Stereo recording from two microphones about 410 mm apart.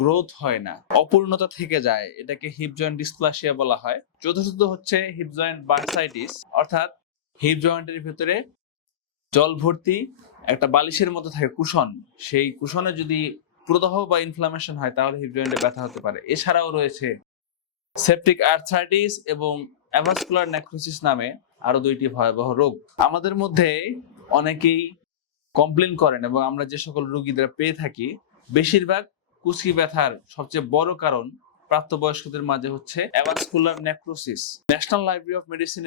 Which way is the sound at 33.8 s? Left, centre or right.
Left.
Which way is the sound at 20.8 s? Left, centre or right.
Left.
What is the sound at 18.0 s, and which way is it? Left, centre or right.
Speech, left.